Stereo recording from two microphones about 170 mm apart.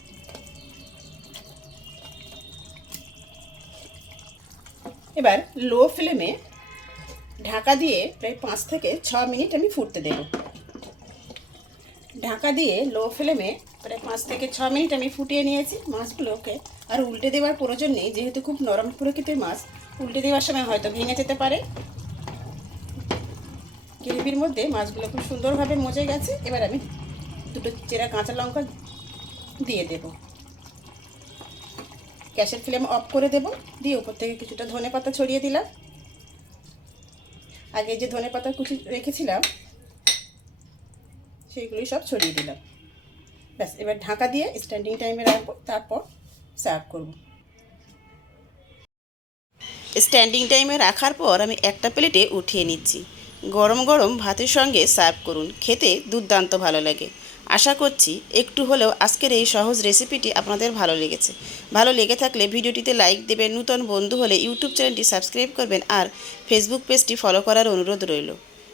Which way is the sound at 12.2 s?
20° right (ahead or behind).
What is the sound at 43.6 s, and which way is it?
A woman's voice, 10° right (ahead or behind).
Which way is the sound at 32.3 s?
10° right (ahead or behind).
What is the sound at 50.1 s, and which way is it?
A woman's voice, 10° left (ahead or behind).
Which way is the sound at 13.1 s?
5° right (ahead or behind).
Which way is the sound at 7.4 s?
10° right (ahead or behind).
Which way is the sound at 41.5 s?
10° right (ahead or behind).